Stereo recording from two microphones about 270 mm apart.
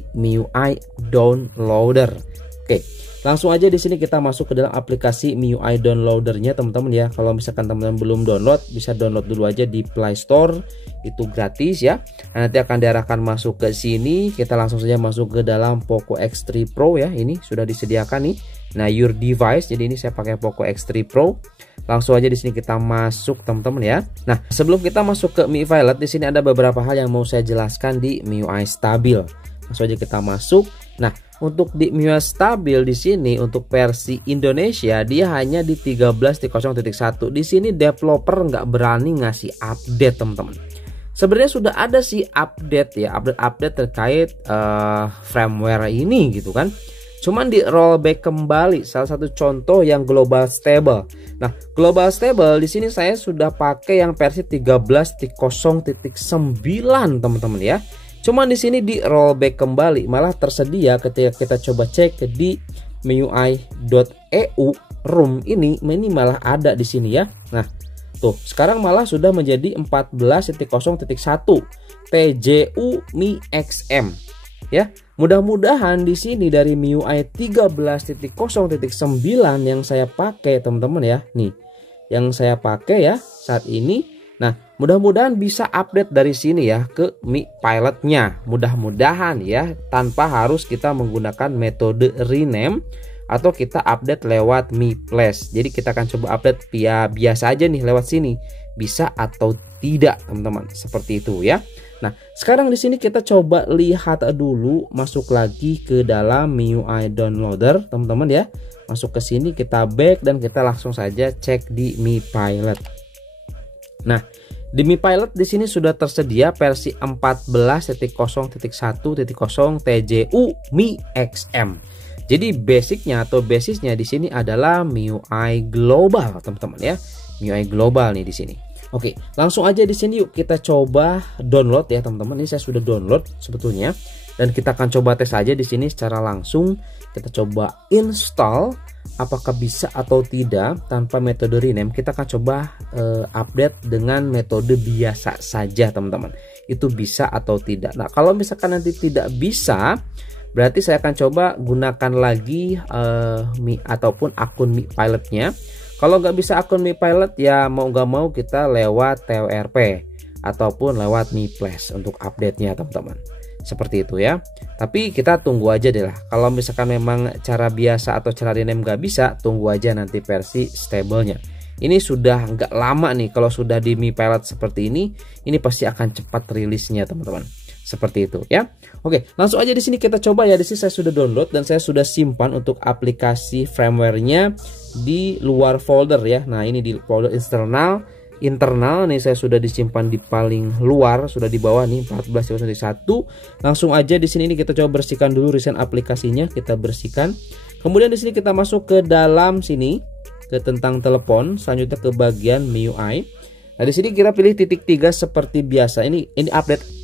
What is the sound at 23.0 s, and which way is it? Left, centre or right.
Speech, centre.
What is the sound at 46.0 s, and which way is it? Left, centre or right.
Speech, centre.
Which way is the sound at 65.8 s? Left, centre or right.
Left.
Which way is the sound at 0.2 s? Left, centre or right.
Centre.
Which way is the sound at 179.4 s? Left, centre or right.
Left.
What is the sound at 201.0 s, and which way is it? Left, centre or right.
Speech, centre.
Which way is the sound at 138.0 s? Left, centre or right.
Centre.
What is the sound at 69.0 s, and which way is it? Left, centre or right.
Speech, left.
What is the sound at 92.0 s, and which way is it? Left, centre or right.
Speech, centre.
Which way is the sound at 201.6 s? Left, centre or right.
Left.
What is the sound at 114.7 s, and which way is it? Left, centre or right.
Speech, left.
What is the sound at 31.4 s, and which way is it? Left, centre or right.
Speech, centre.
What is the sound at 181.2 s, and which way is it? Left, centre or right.
Speech, left.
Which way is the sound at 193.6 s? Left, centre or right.
Left.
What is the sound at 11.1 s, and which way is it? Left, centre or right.
Speech, centre.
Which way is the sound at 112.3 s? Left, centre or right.
Centre.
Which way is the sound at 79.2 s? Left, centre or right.
Centre.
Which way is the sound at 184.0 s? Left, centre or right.
Left.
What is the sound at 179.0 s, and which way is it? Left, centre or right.
Speech, centre.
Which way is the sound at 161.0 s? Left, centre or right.
Centre.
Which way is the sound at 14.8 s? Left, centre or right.
Left.